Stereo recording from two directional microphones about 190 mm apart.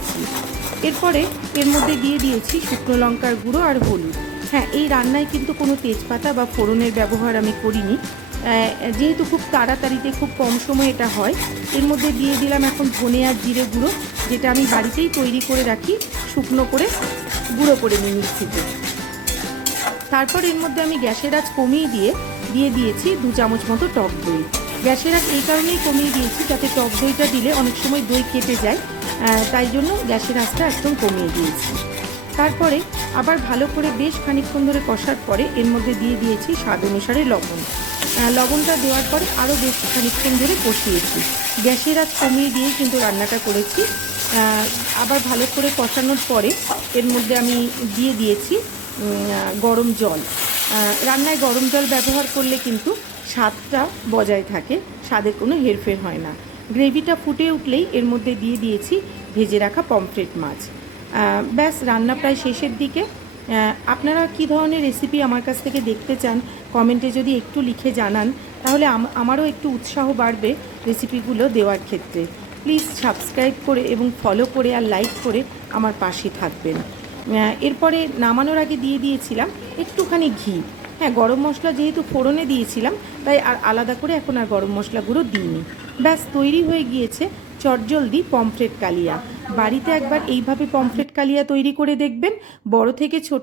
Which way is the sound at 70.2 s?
40° right (ahead or behind).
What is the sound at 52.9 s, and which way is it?
A woman's voice, 45° right (ahead or behind).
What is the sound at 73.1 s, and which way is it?
Speech, 40° right (ahead or behind).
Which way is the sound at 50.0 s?
35° right (ahead or behind).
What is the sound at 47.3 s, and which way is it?
A woman's voice, 40° right (ahead or behind).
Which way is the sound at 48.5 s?
40° right (ahead or behind).